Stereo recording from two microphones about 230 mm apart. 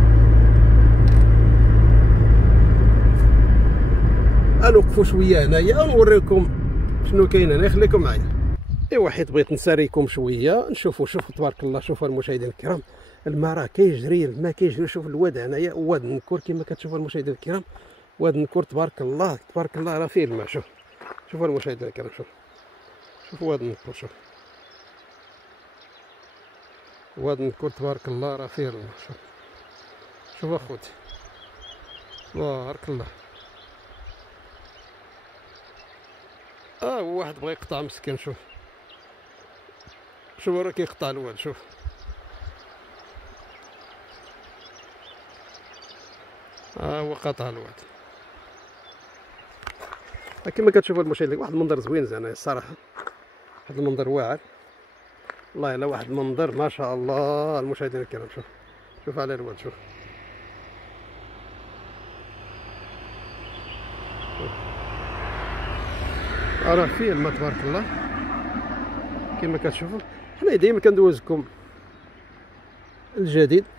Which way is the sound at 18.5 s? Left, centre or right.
Centre.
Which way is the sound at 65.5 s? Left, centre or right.
Centre.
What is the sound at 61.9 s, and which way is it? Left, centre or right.
Vehicle, right.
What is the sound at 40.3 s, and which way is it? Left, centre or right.
Speech, centre.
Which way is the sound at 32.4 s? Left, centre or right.
Centre.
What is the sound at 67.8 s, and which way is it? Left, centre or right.
Vehicle, left.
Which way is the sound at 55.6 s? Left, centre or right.
Centre.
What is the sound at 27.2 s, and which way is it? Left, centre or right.
Speech, centre.